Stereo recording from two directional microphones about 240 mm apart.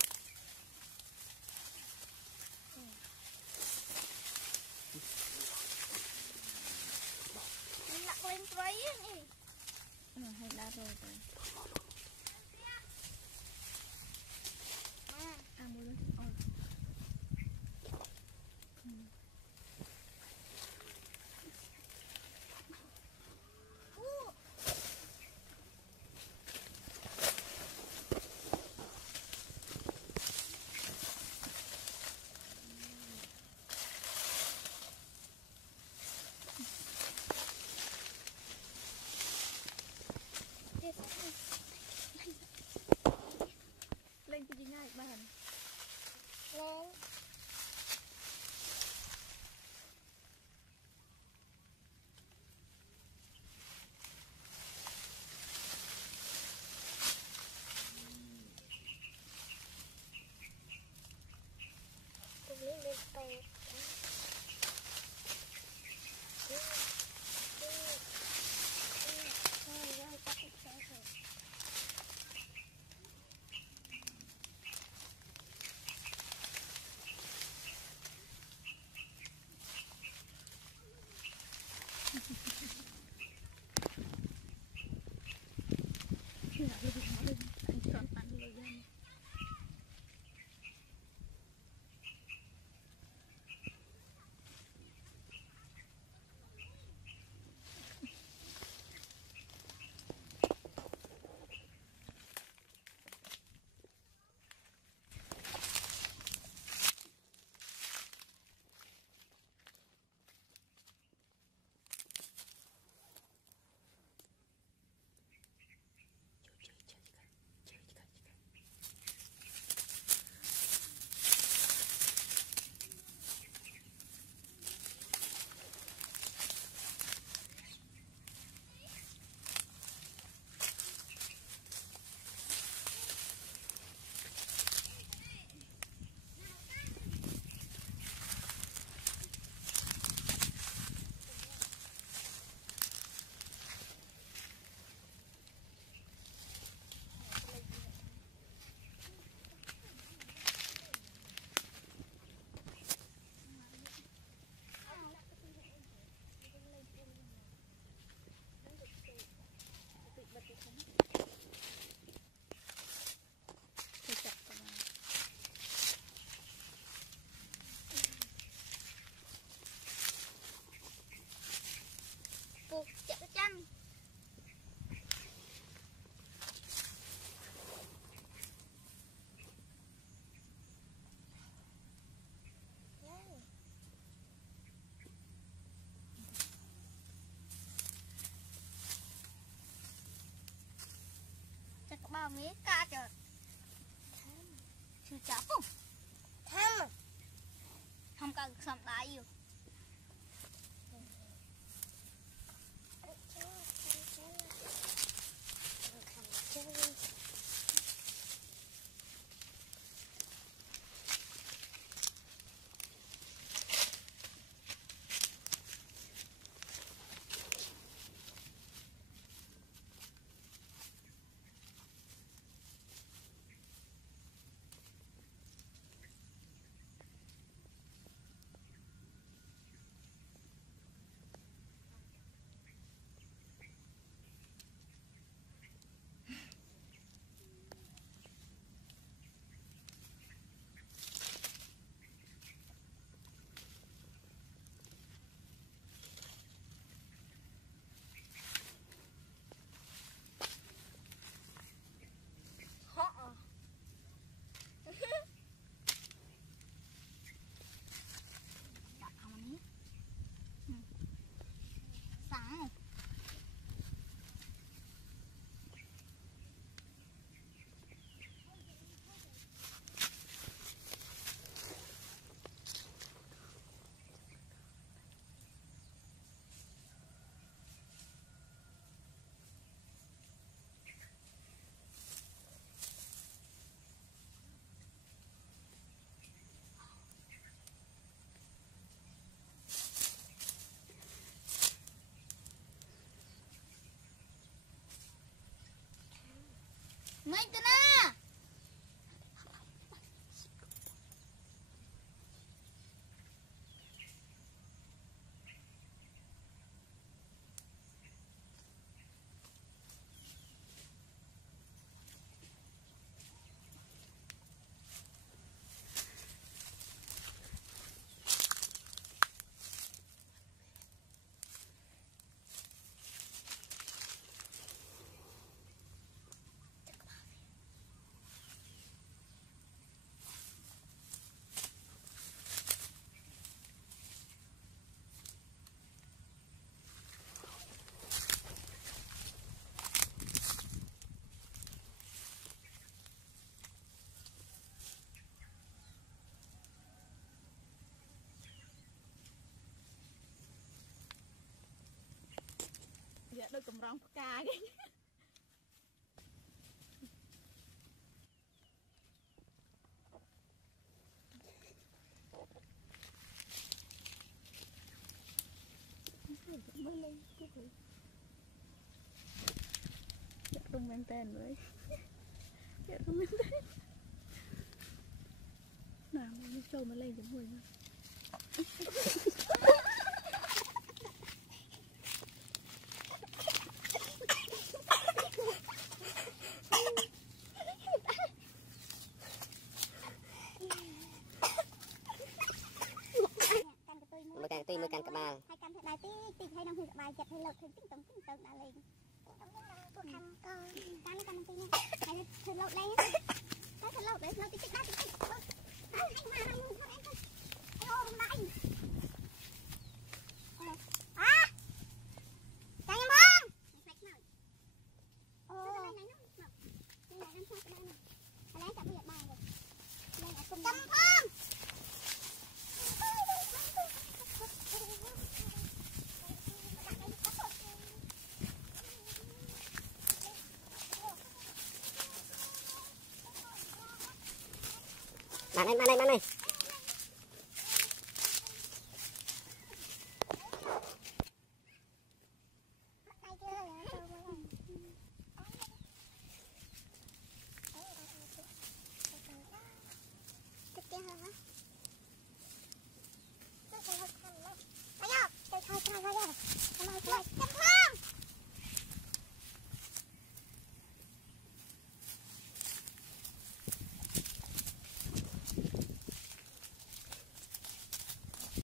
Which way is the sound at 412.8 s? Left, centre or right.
Centre.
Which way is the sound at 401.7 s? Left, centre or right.
Centre.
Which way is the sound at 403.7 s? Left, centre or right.
Left.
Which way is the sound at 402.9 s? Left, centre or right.
Centre.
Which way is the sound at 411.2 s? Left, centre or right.
Centre.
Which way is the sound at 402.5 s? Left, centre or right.
Left.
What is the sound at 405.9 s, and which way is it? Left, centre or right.
Speech, left.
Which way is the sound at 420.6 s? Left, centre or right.
Centre.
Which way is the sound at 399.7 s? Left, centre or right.
Centre.